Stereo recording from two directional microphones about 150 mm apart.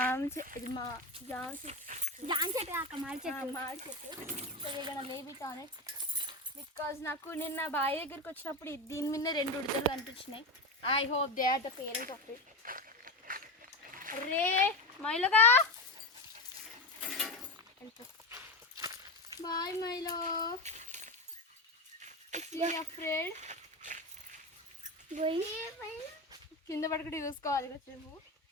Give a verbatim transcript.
మా జామ చెట్టు జామ చెట్టు కాక మాడి చెట్టు మాడి చెట్టు లేబీ తానే బికాజ్ నాకు నిన్న బావి దగ్గరికి వచ్చినప్పుడు దీని మీద రెండు ఉడతలు కనిపించినాయి. I hope they are the parents of it. Ray మైలోగా bye మైలో. Afraid కింద పడకటి చూసుకోవాలి కొంచెం.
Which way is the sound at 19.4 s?
25° left (ahead or behind).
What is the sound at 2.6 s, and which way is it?
Speech, 15° right (ahead or behind).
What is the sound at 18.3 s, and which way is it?
Walk, 20° right (ahead or behind).